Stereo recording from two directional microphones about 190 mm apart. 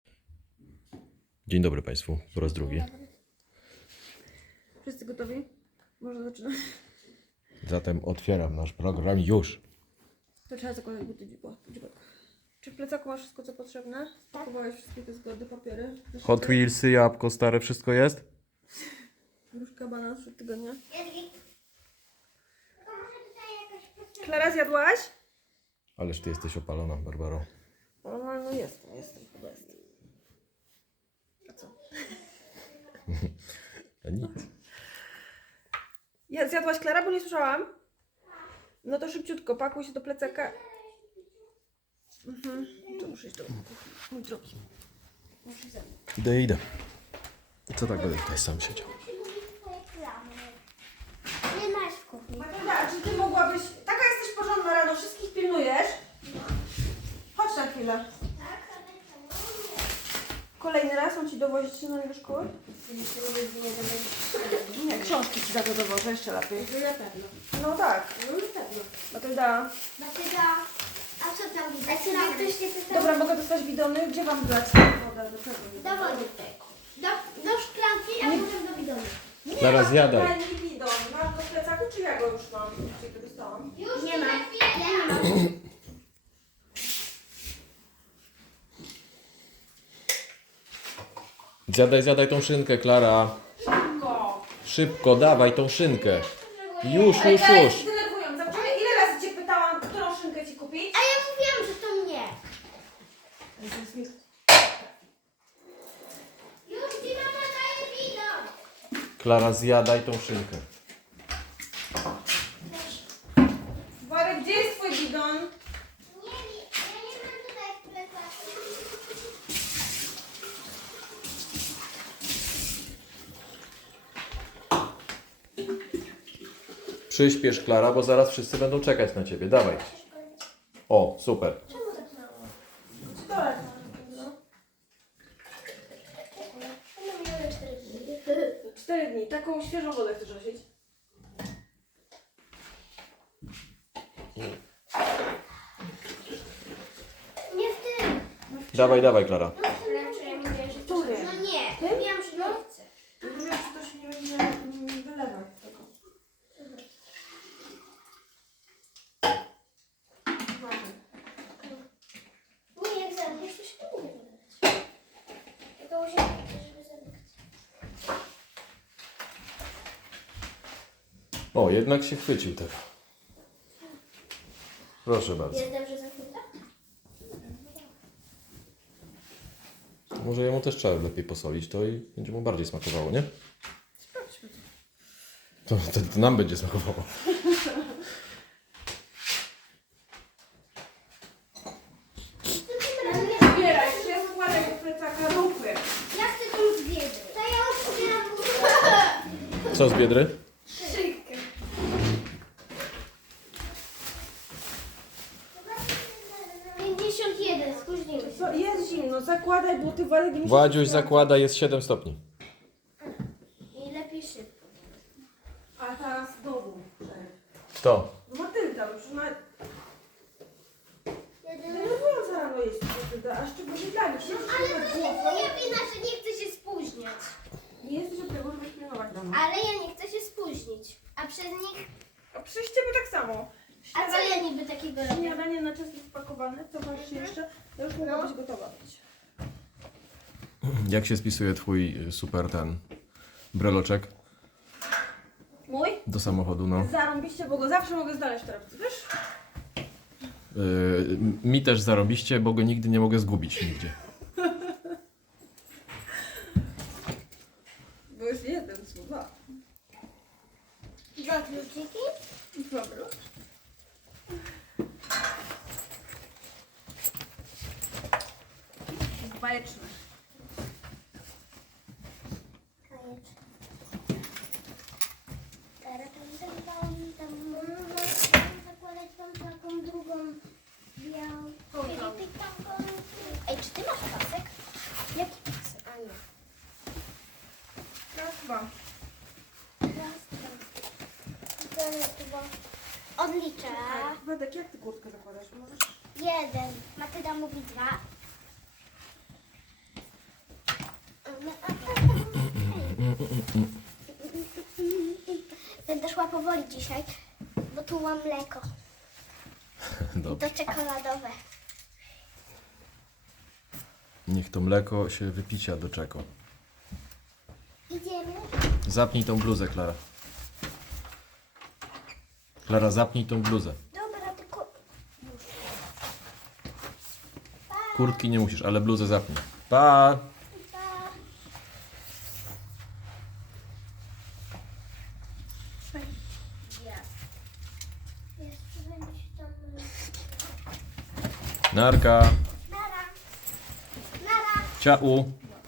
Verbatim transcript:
Dzień dobry Państwu, po raz drugi. Wszyscy gotowi? Można zaczynać. Zatem otwieram nasz program już. To trzeba zakładać buty dziubek. Czy w plecaku masz wszystko co potrzebne? Spakowałeś wszystkie te zgody, papiery? Hot Wheelsy, jabłko stare, wszystko jest? Gruszka, banan sprzed tygodnia. Klara, zjadłaś? Ależ ty jesteś opalona, Barbaro. No, no jestem, jestem, chyba jestem. A co? A nic. Ja, zjadłaś, Klara, bo nie słyszałam? No to szybciutko, pakuj się do plecaka. Mhm. To muszę iść do kuchni. Mój drogi. Muszę iść za mną. Idę, idę. Co tak będę tutaj sam siedział? Nie masz w kuchni. Magda, czy ty mogłabyś... Taka jesteś porządna rano, wszystkich pilnujesz? Chodź na chwilę. Kolejny raz on ci dowozić synowi do szkoły? Nie, książki ci za to dowożę, jeszcze lepiej. Na pewno. No tak. No na pewno. Matylda. Matylda. A co tam widać? Dobra, mogę dostać bidony? Gdzie wam dać wodę? Do czego? Do wody. Do, do szklanki, a potem do bidonu. Nie Zaraz ma zjadaj. Nie bidon. Mam go w plecaku, czy ja go już mam? Czy go dostałam? Już nie ma. Ja nie mam. Zjadaj, zjadaj tą szynkę, Klara. Szybko. Szybko, dawaj tą szynkę. Już, już, już. Ale się denerwują. Ile razy cię pytałam, którą szynkę ci kupić? A ja mówiłam, że to mnie. Już ci mama daje wino. Klara, zjadaj tą szynkę. Władek, gdzie jest twój bidon? Przyśpiesz, Klara, bo zaraz wszyscy będą czekać na ciebie. Dawaj. O, super. Czemu tak mało? Cztery dni. Taką świeżą wodę chcesz nosić? Nie w tym. Dawaj, dawaj, Klara. No nie, ja wiem, że nie chcę. Ja wiem, że to się nie będzie wylewać. O, jednak się chwycił tego. Proszę bardzo. Jestem, że zachwyta? Może jemu też trzeba lepiej posolić, to i będzie mu bardziej smakowało, nie? Sprawdźmy to. To, to, to nam będzie smakowało. Zbieraj się, składaj do plecaka rupy. Ja chcę tą z biedry. To ja otwieram. Co z biedry? Szybkę. pięćdziesiąt jeden, spóźnimy się. Jest zimno, zakładaj buty, Władek. Władziuś zakłada, jest siedem stopni. I lepiej szybko. A teraz znowu. Kto? Matylda, już ma... Ja nie wiem, co rano jest Matylda, a szczególnie dla mnie. Ale to nie moja wina, że nie chcę się spóźniać. Nie jesteś od tego, żeby pilnować domu. Ale ja nie chcę się spóźnić. A przez nich... A przez ciebie tak samo. A co ja niby takiego robię? Śniadanie na czas jest spakowane, co masz jeszcze? To już mogła być gotowa być. Jak się spisuje twój super ten breloczek? Mój? Do samochodu, no. Zarąbiście, bo go zawsze mogę znaleźć w torebce, wiesz? Yy, mi też zarąbiście, bo go nigdy nie mogę zgubić nigdzie. Bo już jeden, są dwa. Dwa kluczyki? Dwa klucz. Bajeczne. Zakładać wam taką drugą białą. Ej, czy ty masz pasek? Jaki pasek? A nie. Raz, dwa. Raz, dwa. Raz, dwa. Odliczę. Władek, jak ty kurtkę zakładasz? Możesz? Jeden. Matylda mówi dwa. Będę szła powoli dzisiaj, bo tu mam mleko. Dobrze. To czekoladowe. Niech to mleko się wypicia doczeka. Idziemy. Zapnij tą bluzę, Klara. Klara, zapnij tą bluzę. Dobra, tylko... Kurtki nie musisz, ale bluzę zapnij. Pa! Narka. Nara. Nara. Ciao.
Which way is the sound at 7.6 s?
25° left (ahead or behind).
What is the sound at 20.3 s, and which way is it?
Speech, 5° right (ahead or behind).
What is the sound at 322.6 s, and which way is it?
Speech, 25° left (ahead or behind).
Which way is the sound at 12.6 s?
5° right (ahead or behind).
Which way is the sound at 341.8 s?
20° left (ahead or behind).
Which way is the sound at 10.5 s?
10° right (ahead or behind).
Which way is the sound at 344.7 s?
25° left (ahead or behind).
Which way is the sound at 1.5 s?
5° left (ahead or behind).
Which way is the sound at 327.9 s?
20° left (ahead or behind).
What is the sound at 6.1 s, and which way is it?
Speech, 10° right (ahead or behind).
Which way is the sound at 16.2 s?
15° left (ahead or behind).